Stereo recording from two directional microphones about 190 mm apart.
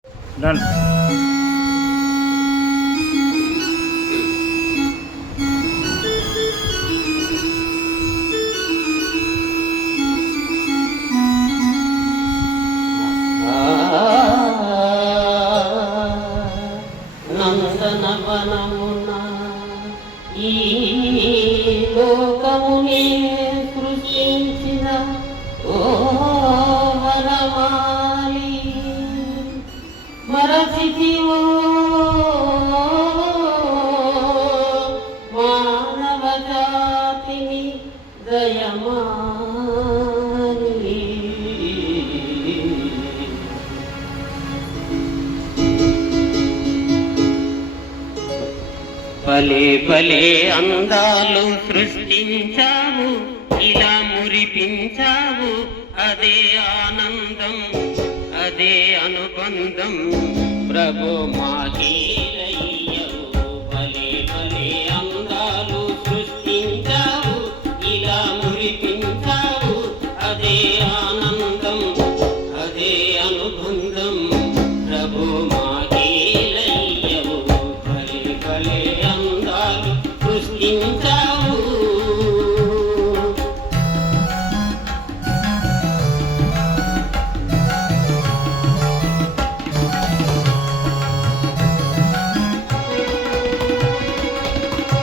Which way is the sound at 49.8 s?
Centre (ahead or behind).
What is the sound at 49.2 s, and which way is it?
Music, 15° right (ahead or behind).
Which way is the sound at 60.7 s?
30° left (ahead or behind).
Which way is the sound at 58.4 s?
60° left (ahead or behind).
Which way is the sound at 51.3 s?
55° left (ahead or behind).